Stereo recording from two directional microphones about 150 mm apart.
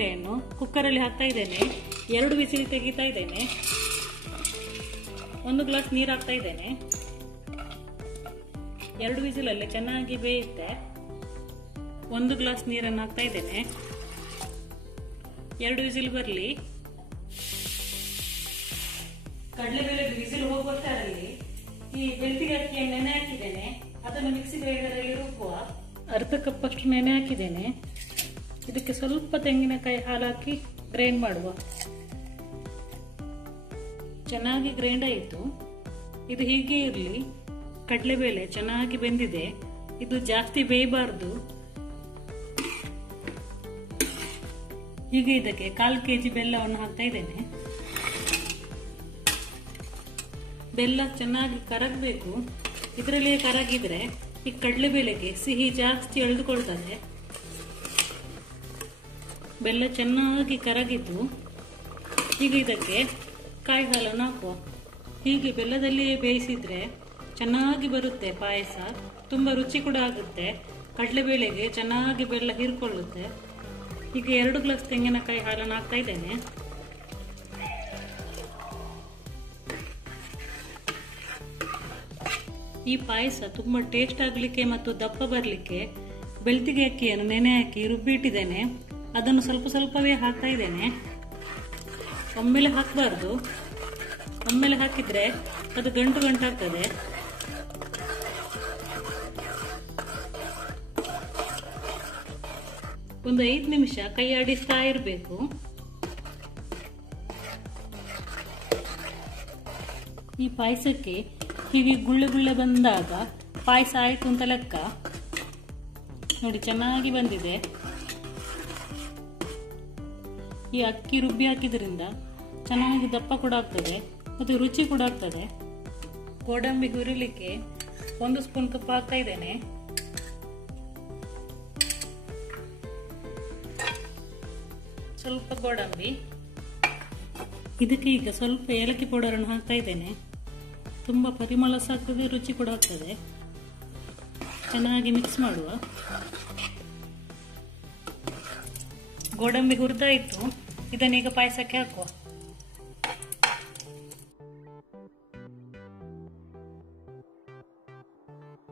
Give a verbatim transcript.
ಕುಕ್ಕರಲ್ಲಿ ಹಾಕ್ತಾ ಇದ್ದೇನೆ. ಎರಡು ವಿಸಿಲ್ ತೆಗಿತಾ ಇದ್ದೇನೆ. ಒಂದು ಗ್ಲಾಸ್ ನೀರು ಹಾಕ್ತಾ ಇದ್ದೇನೆ. ಎರಡು ವಿಸಿಲಲ್ಲಿ ಚೆನ್ನಾಗಿ ಬೇಯುತ್ತೆ. ಒಂದು ಗ್ಲಾಸ್ ನೀರನ್ನು ಹಾಕ್ತಾ ಇದ್ದೇನೆ. ಎರಡು ವಿಸಿಲ್ ಬರಲಿ. ಕಡಲೆಬೇಳೆ ವಿಸಿಲ್ ಹೋಗುವಷ್ಟರಲ್ಲಿ ಈ ಬೆಳ್ತಿಗೆ ಅಕ್ಕಿಯ ನೆನೆ ಹಾಕಿದ್ದೇನೆ. ಅದನ್ನು ಮಿಕ್ಸಿ ಗ್ರೈಂಡರಲ್ಲಿ ರುಬ್ಬುವ. ಅರ್ಧ ಕಪ್ ಅಷ್ಟು ನೆನೆ ಹಾಕಿದ್ದೇನೆ. ಇದಕ್ಕೆ ಸ್ವಲ್ಪ ತೆಂಗಿನಕಾಯಿ ಹಾಲು ಹಾಕಿ ಗ್ರೈಂಡ್ ಮಾಡುವ. ಚೆನ್ನಾಗಿ ಗ್ರೈಂಡ್ ಆಯಿತು. ಇದು ಹೀಗೆ ಇರಲಿ. ಕಡಲೆಬೇಳೆ ಚೆನ್ನಾಗಿ ಬೆಂದಿದೆ. ಇದು ಜಾಸ್ತಿ ಬೇಯಬಾರ್ದು. ಈಗ ಇದಕ್ಕೆ ಕಾಲು ಕೆಜಿ ಬೆಲ್ಲವನ್ನು ಹಾಕ್ತಾ ಇದ್ದೇನೆ. ಬೆಲ್ಲ ಚೆನ್ನಾಗಿ ಕರಗಬೇಕು. ಇದರಲ್ಲಿ ಕರಗಿದ್ರೆ ಈ ಕಡಲೆಬೇಳೆಗೆ ಸಿಹಿ ಜಾಸ್ತಿ ಎಳೆದುಕೊಳ್ತದೆ. ಬೆಲ್ಲ ಚೆನ್ನಾಗಿ ಕರಗಿತು. ಈಗ ಇದಕ್ಕೆ ಕಾಯಿ ಹಾಲನ್ನು ಹಾಕುವ. ಹೀಗೆ ಬೆಲ್ಲದಲ್ಲಿಯೇ ಬೇಯಿಸಿದ್ರೆ ಚೆನ್ನಾಗಿ ಬರುತ್ತೆ ಪಾಯಸ. ತುಂಬ ರುಚಿ ಕೂಡ ಆಗುತ್ತೆ. ಕಡಲೆಬೇಳೆಗೆ ಚೆನ್ನಾಗಿ ಬೆಲ್ಲ ಹೀರ್ಕೊಳ್ಳುತ್ತೆ. ಈಗ ಎರಡು ಗ್ಲಾಸ್ ತೆಂಗಿನಕಾಯಿ ಹಾಲನ್ನು ಹಾಕ್ತಾ ಇದ್ದೇನೆ. ಈ ಪಾಯಸ ತುಂಬಾ ಟೇಸ್ಟ್ ಆಗಲಿಕ್ಕೆ ಮತ್ತು ದಪ್ಪ ಬರಲಿಕ್ಕೆ ಬೆಳ್ತಿಗೆ ಅಕ್ಕಿಯನ್ನು ನೆನೆ ಹಾಕಿ ರುಬ್ಬಿ ಇಟ್ಟಿದ್ದೇನೆ. ಅದನ್ನು ಸ್ವಲ್ಪ ಸ್ವಲ್ಪವೇ ಹಾಕ್ತಾ ಇದ್ದೇನೆ. ಒಮ್ಮೆಲೆ ಹಾಕಬಾರ್ದು. ಒಮ್ಮೆಲೆ ಹಾಕಿದ್ರೆ ಅದು ಗಂಟು ಗಂಟಾಗ್ತದೆ. ಒಂದು ಐದು ನಿಮಿಷ ಕೈ ಆಡಿಸ್ತಾ ಇರಬೇಕು. ಈ ಪಾಯಸಕ್ಕೆ ಹೀಗೆ ಗುಳ್ಳೆ ಗುಳ್ಳೆ ಬಂದಾಗ ಪಾಯಸ ಆಯ್ತು ಅಂತ ಲೆಕ್ಕ. ನೋಡಿ ಚೆನ್ನಾಗಿ ಬಂದಿದೆ. ಈ ಅಕ್ಕಿ ರುಬ್ಬಿ ಹಾಕಿದ್ರಿಂದ ಚೆನ್ನಾಗಿ ದಪ್ಪ ಕೂಡ ಆಗ್ತದೆ ಮತ್ತು ರುಚಿ ಕೂಡ ಆಗ್ತದೆ. ಗೋಡಂಬಿ ಹುರಿಲಿಕ್ಕೆ ಒಂದು ಸ್ಪೂನ್ ತುಪ್ಪ ಹಾಕ್ತಾ ಇದ್ದೇನೆ. ಸ್ವಲ್ಪ ಗೋಡಂಬಿ. ಇದಕ್ಕೆ ಈಗ ಸ್ವಲ್ಪ ಏಲಕ್ಕಿ ಪೌಡರ್ ಅನ್ನು ಹಾಕ್ತಾ ಇದ್ದೇನೆ. ತುಂಬಾ ಪರಿಮಳ ಸಾಕ್ತದೆ, ರುಚಿ ಕೂಡ ಆಗ್ತದೆ. ಚೆನ್ನಾಗಿ ಮಿಕ್ಸ್ ಮಾಡುವ. ಗೋಡಂಬಿ ಹುರಿದಾಯಿತು. ಇದನ್ನೀಗ ಪಾಯಸಕ್ಕೆ ಹಾಕುವ.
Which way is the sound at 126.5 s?
60° right (ahead or behind).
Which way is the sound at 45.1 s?
60° right (ahead or behind).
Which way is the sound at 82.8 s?
45° right (ahead or behind).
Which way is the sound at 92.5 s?
40° right (ahead or behind).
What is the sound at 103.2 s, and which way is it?
A woman's voice, 45° right (ahead or behind).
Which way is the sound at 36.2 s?
35° right (ahead or behind).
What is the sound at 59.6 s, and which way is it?
A woman's voice, 45° right (ahead or behind).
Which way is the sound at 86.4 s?
55° right (ahead or behind).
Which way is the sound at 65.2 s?
45° right (ahead or behind).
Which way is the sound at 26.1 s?
35° right (ahead or behind).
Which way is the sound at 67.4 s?
40° right (ahead or behind).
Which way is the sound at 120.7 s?
35° left (ahead or behind).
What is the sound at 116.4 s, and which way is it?
A woman's voice, 40° left (ahead or behind).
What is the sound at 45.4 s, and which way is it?
A woman's voice, 55° right (ahead or behind).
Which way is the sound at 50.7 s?
40° right (ahead or behind).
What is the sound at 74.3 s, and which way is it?
Speech, 40° right (ahead or behind).